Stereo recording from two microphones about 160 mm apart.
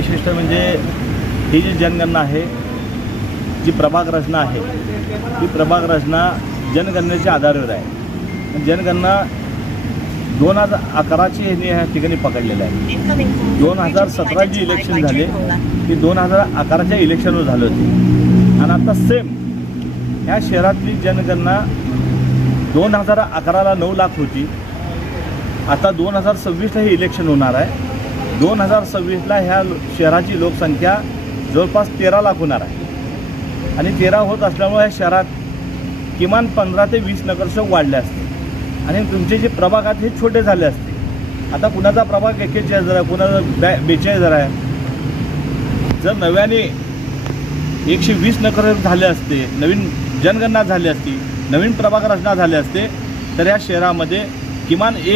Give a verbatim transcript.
विशेषतः म्हणजे ही जी जनगणना आहे, जी प्रभाग रचना आहे, ही प्रभाग रचना जनगणनेच्या आधारावर आहे. जनगणना दोन हजार अकराची ह्यांनी ह्या ठिकाणी पकडलेलं आहे. दोन हजार सतरा जी इलेक्शन झाले ती दोन हजार अकराच्या इलेक्शनवर झालं होते. आणि आता सेम ह्या शहरातली जनगणना दोन हजार अकराला नऊ लाख होती. आता दोन हजार सव्वीसला हे इलेक्शन होणार आहे. दोन हजार सव्वीसला ह्या शहराची लोकसंख्या जवळपास तेरा लाख होणार आहे. आणि तेरा होत असल्यामुळे ह्या शहरात किमान पंधरा ते वीस नगरसेवक वाढले असते आणि तुमचे जे प्रभाग आहेत हे छोटे झाले असते. आता कुणाचा प्रभाग एक्केचाळीस हजार आहे, कुणाचा बॅ बेचाळीस हजार आहे. जर नव्याने एकशे वीस नगरसेवक झाले असते, नवीन जनगणना झाली असती, नवीन प्रभाग रचना झाली असते, तर या शहरामध्ये किमान एक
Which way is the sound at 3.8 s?
15° left (ahead or behind).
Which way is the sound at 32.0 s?
20° left (ahead or behind).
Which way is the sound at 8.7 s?
15° left (ahead or behind).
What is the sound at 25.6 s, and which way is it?
A man's voice, 15° left (ahead or behind).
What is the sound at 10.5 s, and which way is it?
Speech, 20° left (ahead or behind).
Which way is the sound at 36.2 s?
15° left (ahead or behind).